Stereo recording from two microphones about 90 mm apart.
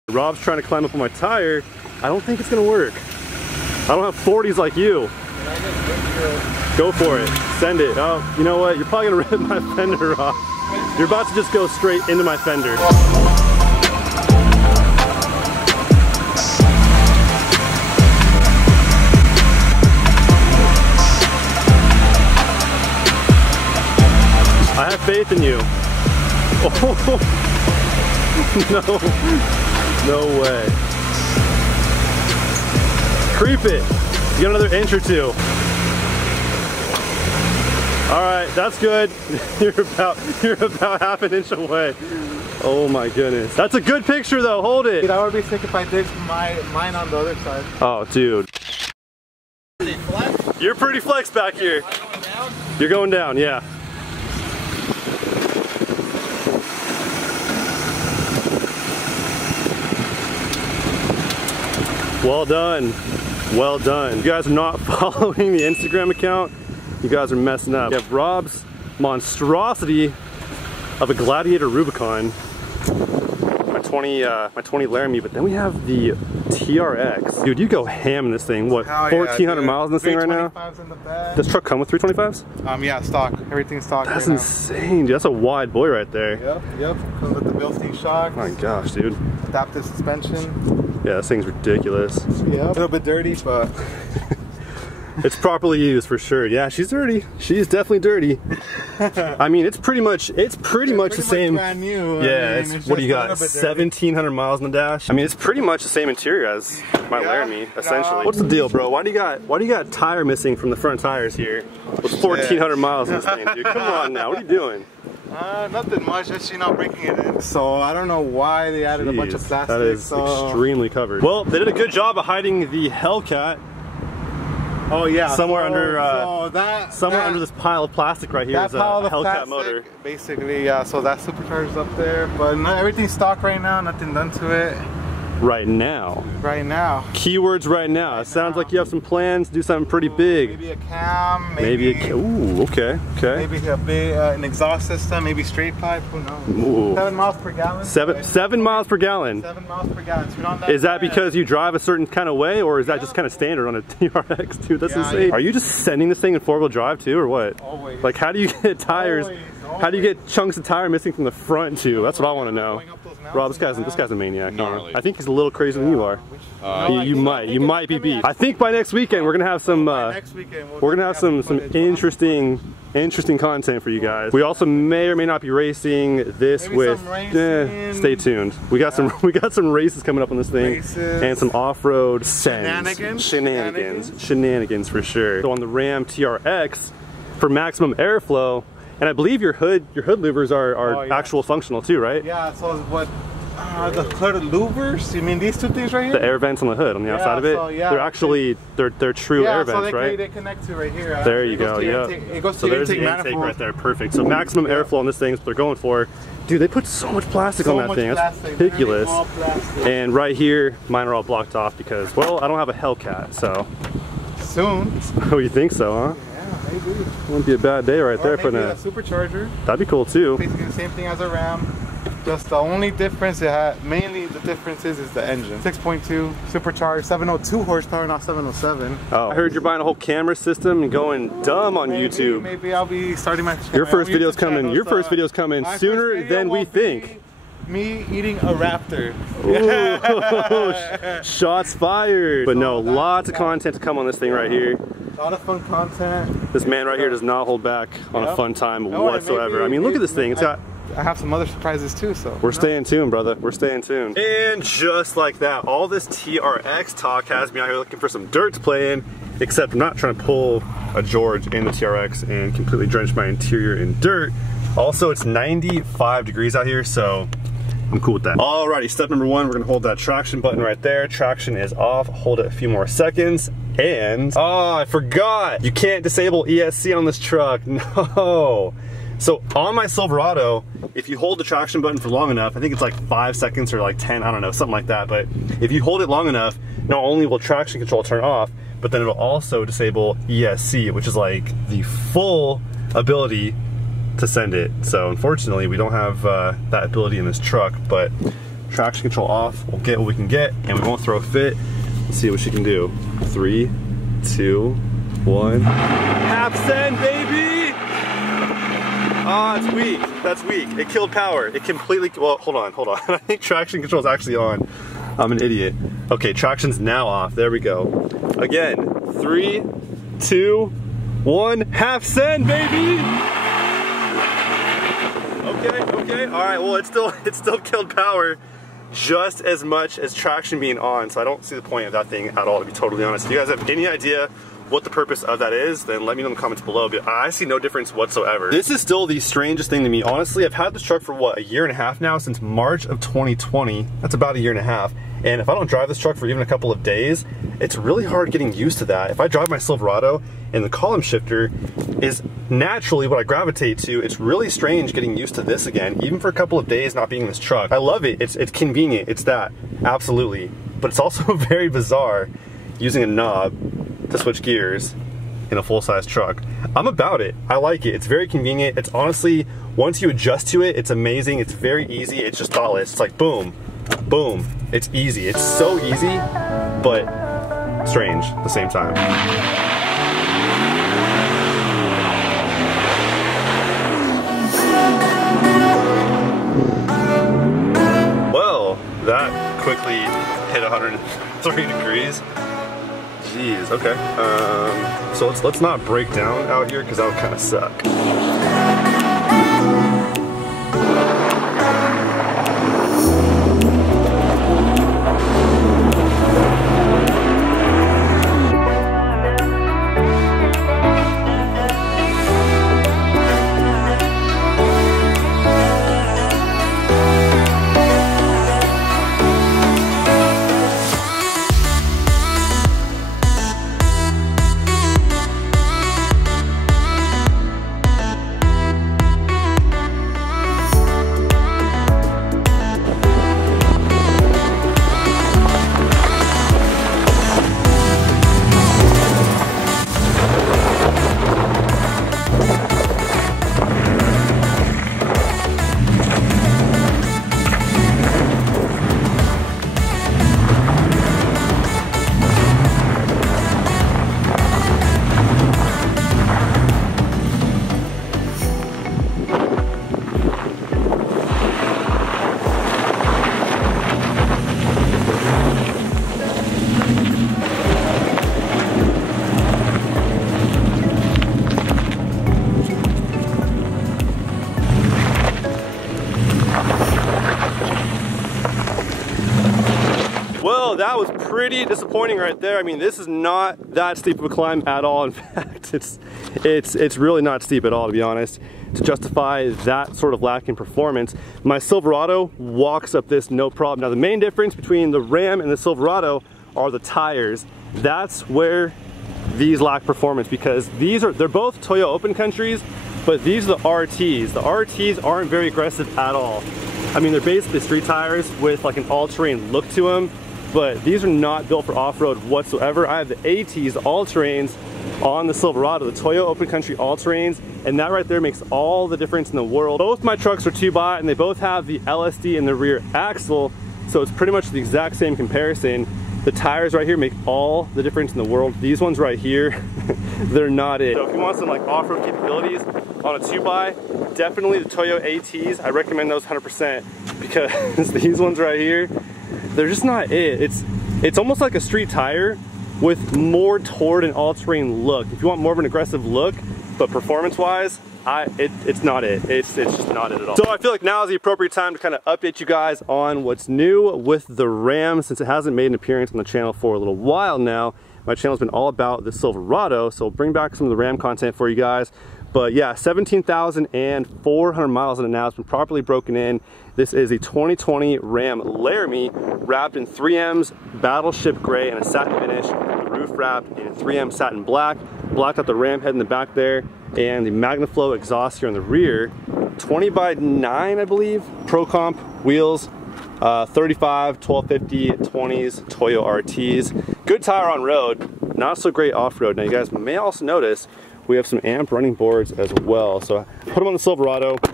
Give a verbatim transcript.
Rob's trying to climb up on my tire. I don't think it's gonna work. I don't have forties like you. Go for it. Send it. Oh, you know what? You're probably gonna rip my fender off. You're about to just go straight into my fender. I have faith in you. Oh, no. No way. Creep it. You got another inch or two. All right, that's good. You're about you're about half an inch away. Oh my goodness. That's a good picture though. Hold it. Dude, I would be sick if I did my mine on the other side. Oh, dude. You're pretty flex back here. Going down? You're going down, yeah. Well done. Well done. You guys are not following the Instagram account. You guys are messing up. You have Rob's monstrosity of a Gladiator Rubicon, my twenty, uh, my twenty Laramie, but then we have the T R X. Dude, you go ham in this thing. What, oh, fourteen hundred yeah, miles in this thing right now? In the bag. Does this truck come with three twenty-fives? Um, yeah, stock. Everything's stock. That's right insane, dude. That's a wide boy right there. Yep, yep. Comes with the Bilstein shocks. Oh my gosh, dude. Adaptive suspension. Yeah, this thing's ridiculous. Yeah, a little bit dirty, but it's properly used for sure. Yeah, she's dirty. She's definitely dirty. I mean, it's pretty much it's pretty yeah, much pretty the same. Much brand new. Yeah. I mean, it's, what do you got? seventeen hundred miles on the dash. I mean, it's pretty much the same interior as my yeah, Laramie, essentially. No. What's the deal, bro? Why do you got Why do you got a tire missing from the front tires here? With fourteen hundred miles in this thing, dude. Come on now. What are you doing? Uh, nothing much, just, you know, breaking it in. So I don't know why they added Jeez, a bunch of plastic. That is so extremely covered. Well, they did a good job of hiding the Hellcat. Oh yeah, somewhere so, under uh, so that, somewhere that, under this pile of plastic right here is a Hellcat plastic, motor. Basically, yeah. So that's supercharged up there, but not, everything's stock right now. Nothing done to it. Right now. Right now. Keywords right now. Right it sounds now. like you have some plans to do something pretty Ooh, big. Maybe a cam. Maybe, maybe a ooh, okay, okay. Maybe a big uh, an exhaust system. Maybe straight pipe. Who knows? Ooh. Seven miles per gallon. Seven right? seven miles per gallon. Seven miles per gallon. So not that is that bad. Because you drive a certain kind of way, or is that yeah. just kind of standard on a T R X, dude? That's yeah, insane. Yeah. Are you just sending this thing in four wheel drive too, or what? Always. Like, how do you get tires? Always. Always. How do you get chunks of tire missing from the front too? That's what I want to know. Rob, this guy's this guy's a maniac. Gnarly. I think he's a little crazier yeah. than you are. Uh, you, you might, you might be beat. I think by next weekend we're gonna have some. Uh, next weekend we'll we're gonna have some some interesting, interesting content for you guys. We also may or may not be racing this Maybe with. Eh, stay tuned. We got yeah. some we got some races coming up on this thing, races. and some off-road shenanigans. shenanigans, shenanigans, shenanigans for sure. So on the Ram T R X, for maximum airflow. And I believe your hood, your hood louvers are, are oh, yeah. actual functional too, right? Yeah. So what? Uh, the hood louvers? You mean these two things right here? The air vents on the hood on the yeah, outside of it. So, yeah, they're actually they're they're true yeah, air vents, so they, right? They connect to right here. There you go. Yeah. It goes to so the there's intake the intake right there. Perfect. So maximum yeah. airflow on this thing is what they're going for. Dude, they put so much plastic so on that thing. That's ridiculous. And right here, mine are all blocked off because, well, I don't have a Hellcat, so. Soon. Oh, you think so, huh? Maybe. Wouldn't be a bad day right or there putting a, a supercharger. That'd be cool too. Basically the same thing as a Ram. Just the only difference it had, mainly the difference is, is the engine. six point two supercharged, seven oh two horsepower, not seven oh seven. Oh, I heard you're buying a whole camera system and going dumb on maybe, YouTube. Maybe I'll be starting my. Your first my video's coming. Channel, your first so video's coming sooner video than we think. Me eating a raptor. Ooh, shots fired. But no, lots of content to come on this thing right here. A lot of fun content. This man right here does not hold back on yep. a fun time no, whatsoever. Maybe, I mean, look at this thing. It's got. I have some other surprises too, so. We're staying tuned, brother. We're staying tuned. And just like that, all this T R X talk has me out here looking for some dirt to play in, except I'm not trying to pull a George in the T R X and completely drench my interior in dirt. Also, it's ninety-five degrees out here, so I'm cool with that. Alrighty, step number one, we're gonna hold that traction button right there. Traction is off, hold it a few more seconds, and, oh, I forgot! You can't disable E S C on this truck, no! So on my Silverado, if you hold the traction button for long enough, I think it's like five seconds or like ten, I don't know, something like that, but if you hold it long enough, not only will traction control turn off, but then it'll also disable E S C, which is like the full ability to send it. So unfortunately we don't have uh, that ability in this truck, but Traction control off. We'll get what we can get, and we won't throw a fit. Let's see what she can do. Three, two, one. Half send, baby! Ah, oh, it's weak. That's weak. It killed power. It completely, well, hold on, hold on. I think traction control is actually on. I'm an idiot. Okay, traction's now off. There we go. Again, three, two, one. Half send, baby! Okay, okay, all right, well, it still, it still killed power just as much as traction being on, so I don't see the point of that thing at all, to be totally honest. If you guys have any idea what the purpose of that is, then let me know in the comments below, but I see no difference whatsoever. This is still the strangest thing to me. Honestly, I've had this truck for what, a year and a half now, since March of twenty twenty. That's about a year and a half. And if I don't drive this truck for even a couple of days, it's really hard getting used to that. If I drive my Silverado and the column shifter is naturally what I gravitate to, it's really strange getting used to this again, even for a couple of days not being in this truck. I love it, it's, it's convenient, it's that, absolutely. But it's also very bizarre using a knob to switch gears in a full-size truck. I'm about it, I like it, it's very convenient. It's honestly, once you adjust to it, it's amazing, it's very easy, it's just thoughtless. It's like boom, boom, it's easy. It's so easy, but strange at the same time. Well, that quickly hit one hundred three degrees. Jeez, okay. Um, so let's let's not break down out here because that would kind of suck. That was pretty disappointing right there. I mean, this is not that steep of a climb at all. In fact, it's it's it's really not steep at all, to be honest, to justify that sort of lack in performance. My Silverado walks up this no problem. Now, the main difference between the Ram and the Silverado are the tires. That's where these lack performance, because these are, they're both Toyo Open Countries, but these are the R Ts. The R Ts aren't very aggressive at all. I mean, they're basically street tires with like an all-terrain look to them, but these are not built for off-road whatsoever. I have the ATs, the all-terrains on the Silverado, the Toyo Open Country all-terrains, and that right there makes all the difference in the world. Both my trucks are two by, and they both have the L S D in the rear axle, so it's pretty much the exact same comparison. The tires right here make all the difference in the world. These ones right here, they're not it. So if you want some like off-road capabilities on a two by, definitely the Toyo ATs. I recommend those one hundred percent, because these ones right here, they're just not it. It's it's almost like a street tire with more toward an all-terrain look. If you want more of an aggressive look, but performance-wise, I it, it's not it. It's it's just not it at all. So I feel like now is the appropriate time to kind of update you guys on what's new with the Ram, since it hasn't made an appearance on the channel for a little while now. My channel's been all about the Silverado, so I'll bring back some of the Ram content for you guys. But yeah, seventeen thousand four hundred miles on it now. It's been properly broken in. This is a twenty twenty Ram Laramie wrapped in three M's Battleship Gray and a satin finish. The roof wrapped in three M satin black. Blacked out the ram head in the back there, and the MagnaFlow exhaust here on the rear. twenty by nine, I believe. Pro Comp wheels. Uh, thirty-five, twelve fifty, twenties, Toyo R Ts. Good tire on road, not so great off-road. Now you guys may also notice we have some amp running boards as well. So I put them on the Silverado.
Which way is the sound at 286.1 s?
25° left (ahead or behind).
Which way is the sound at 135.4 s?
55° left (ahead or behind).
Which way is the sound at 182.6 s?
5° right (ahead or behind).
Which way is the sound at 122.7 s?
50° left (ahead or behind).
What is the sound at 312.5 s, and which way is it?
Speech, 30° left (ahead or behind).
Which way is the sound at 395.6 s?
10° left (ahead or behind).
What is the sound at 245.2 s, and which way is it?
Speech, 90° left.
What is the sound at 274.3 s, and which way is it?
Speech, 10° left (ahead or behind).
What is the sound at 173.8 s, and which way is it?
A man's voice, 35° left (ahead or behind).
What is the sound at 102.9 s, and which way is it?
Speech, 25° left (ahead or behind).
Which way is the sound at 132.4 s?
45° left (ahead or behind).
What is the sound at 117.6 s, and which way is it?
Speech, 55° left (ahead or behind).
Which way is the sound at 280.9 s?
30° left (ahead or behind).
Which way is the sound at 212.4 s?
15° left (ahead or behind).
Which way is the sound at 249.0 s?
20° left (ahead or behind).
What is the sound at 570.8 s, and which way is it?
Speech, 10° left (ahead or behind).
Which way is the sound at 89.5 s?
40° left (ahead or behind).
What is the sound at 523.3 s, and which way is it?
Speech, 20° left (ahead or behind).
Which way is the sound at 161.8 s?
60° left (ahead or behind).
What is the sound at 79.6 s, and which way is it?
Speech, 30° left (ahead or behind).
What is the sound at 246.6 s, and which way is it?
Speech, 25° left (ahead or behind).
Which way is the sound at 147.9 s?
5° left (ahead or behind).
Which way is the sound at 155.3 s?
25° left (ahead or behind).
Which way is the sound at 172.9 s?
50° left (ahead or behind).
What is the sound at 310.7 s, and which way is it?
Speech, 5° left (ahead or behind).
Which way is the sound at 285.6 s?
35° left (ahead or behind).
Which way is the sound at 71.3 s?
15° left (ahead or behind).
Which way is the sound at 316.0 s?
10° left (ahead or behind).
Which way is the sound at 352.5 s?
20° left (ahead or behind).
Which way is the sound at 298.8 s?
35° left (ahead or behind).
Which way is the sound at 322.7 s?
80° left.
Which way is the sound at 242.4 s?
5° left (ahead or behind).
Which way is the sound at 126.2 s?
80° left.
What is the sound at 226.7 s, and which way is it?
Speech, 30° left (ahead or behind).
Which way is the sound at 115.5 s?
5° left (ahead or behind).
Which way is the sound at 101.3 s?
90° left.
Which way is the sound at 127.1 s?
60° left (ahead or behind).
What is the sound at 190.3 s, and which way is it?
Speech, 5° right (ahead or behind).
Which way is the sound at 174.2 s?
10° left (ahead or behind).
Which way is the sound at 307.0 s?
5° right (ahead or behind).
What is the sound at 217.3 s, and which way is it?
Speech, 35° left (ahead or behind).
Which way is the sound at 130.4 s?
10° right (ahead or behind).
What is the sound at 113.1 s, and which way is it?
Speech, 20° right (ahead or behind).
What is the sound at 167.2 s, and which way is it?
Speech, 60° left (ahead or behind).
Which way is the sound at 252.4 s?
50° left (ahead or behind).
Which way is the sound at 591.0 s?
20° left (ahead or behind).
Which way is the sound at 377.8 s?
15° left (ahead or behind).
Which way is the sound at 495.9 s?
30° left (ahead or behind).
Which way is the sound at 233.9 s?
35° left (ahead or behind).